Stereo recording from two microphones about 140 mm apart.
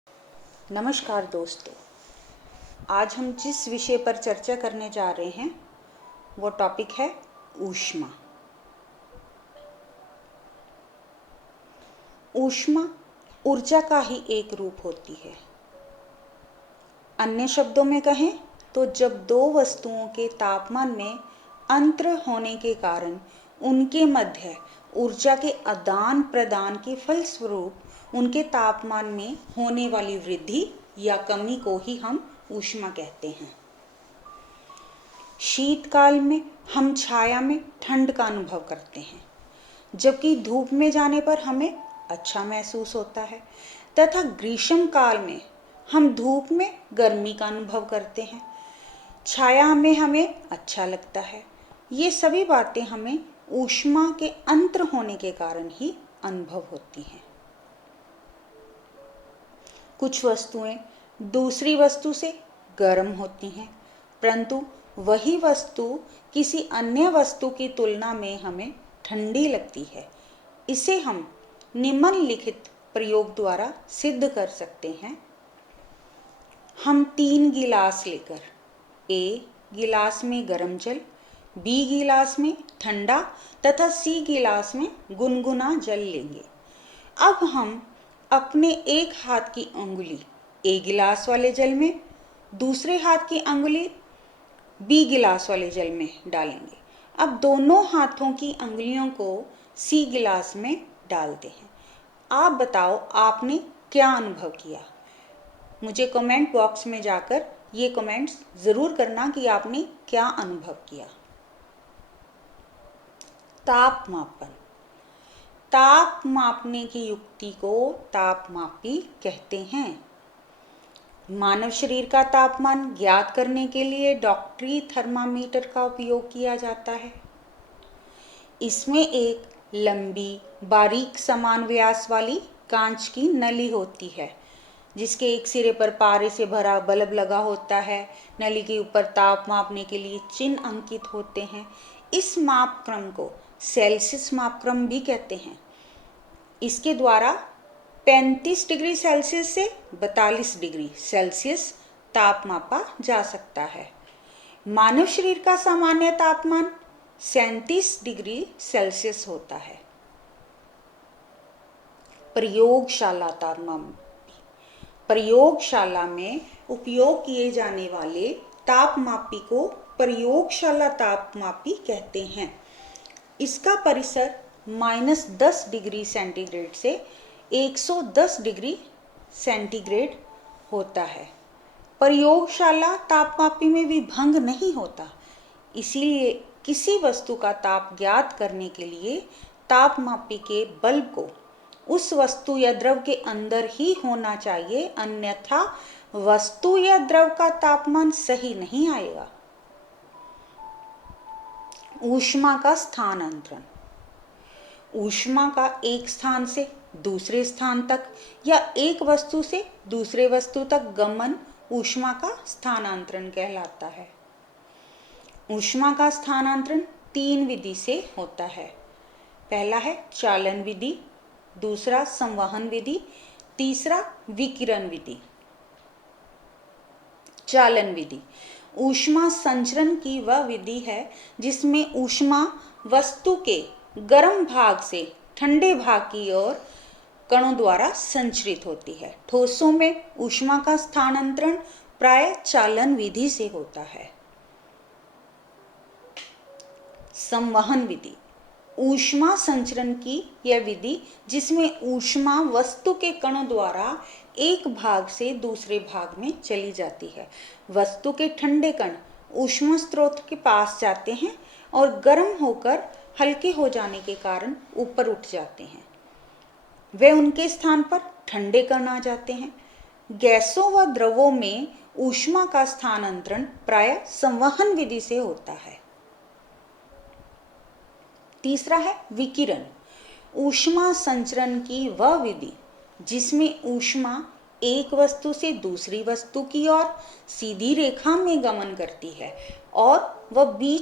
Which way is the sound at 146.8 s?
35° right (ahead or behind).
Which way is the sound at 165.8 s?
45° right (ahead or behind).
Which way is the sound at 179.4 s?
40° right (ahead or behind).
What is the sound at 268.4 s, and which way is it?
A woman's voice, 35° right (ahead or behind).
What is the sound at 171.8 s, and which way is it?
A woman's voice, 65° right (ahead or behind).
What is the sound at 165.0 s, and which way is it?
A woman's voice, 35° right (ahead or behind).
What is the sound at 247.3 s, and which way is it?
A woman's voice, 35° right (ahead or behind).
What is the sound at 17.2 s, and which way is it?
A woman's voice, 30° right (ahead or behind).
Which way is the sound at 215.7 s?
35° right (ahead or behind).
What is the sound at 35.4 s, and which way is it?
A woman's voice, 30° right (ahead or behind).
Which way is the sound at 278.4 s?
35° right (ahead or behind).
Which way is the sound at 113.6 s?
30° right (ahead or behind).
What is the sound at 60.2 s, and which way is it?
A woman's voice, 30° right (ahead or behind).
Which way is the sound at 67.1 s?
30° right (ahead or behind).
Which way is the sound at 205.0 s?
35° right (ahead or behind).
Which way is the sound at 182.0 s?
25° right (ahead or behind).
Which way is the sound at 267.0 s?
35° right (ahead or behind).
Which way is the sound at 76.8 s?
30° right (ahead or behind).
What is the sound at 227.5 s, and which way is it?
A woman's voice, 35° right (ahead or behind).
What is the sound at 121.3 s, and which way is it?
Speech, 35° right (ahead or behind).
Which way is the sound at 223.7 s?
40° right (ahead or behind).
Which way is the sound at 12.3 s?
25° right (ahead or behind).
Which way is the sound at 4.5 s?
35° right (ahead or behind).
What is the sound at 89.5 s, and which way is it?
Speech, 35° right (ahead or behind).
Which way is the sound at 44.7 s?
35° right (ahead or behind).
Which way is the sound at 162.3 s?
35° right (ahead or behind).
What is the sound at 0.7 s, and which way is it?
A woman's voice, 25° right (ahead or behind).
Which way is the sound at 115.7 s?
35° right (ahead or behind).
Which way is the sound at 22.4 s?
35° right (ahead or behind).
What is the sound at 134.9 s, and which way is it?
A woman's voice, 40° right (ahead or behind).